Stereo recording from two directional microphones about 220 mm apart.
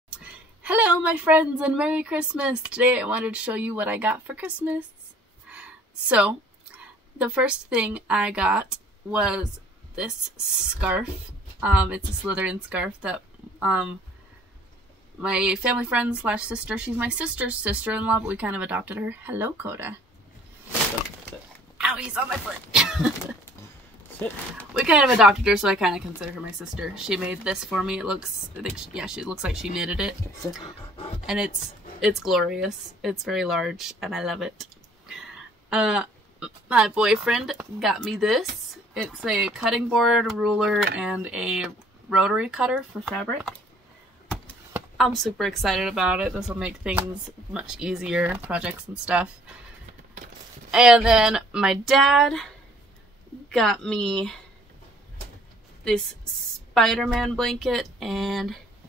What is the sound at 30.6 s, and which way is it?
Roaring cats, 25° left (ahead or behind).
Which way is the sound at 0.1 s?
5° right (ahead or behind).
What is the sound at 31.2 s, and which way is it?
Speech, 5° right (ahead or behind).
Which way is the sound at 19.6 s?
10° right (ahead or behind).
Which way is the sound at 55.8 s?
5° left (ahead or behind).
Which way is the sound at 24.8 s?
5° right (ahead or behind).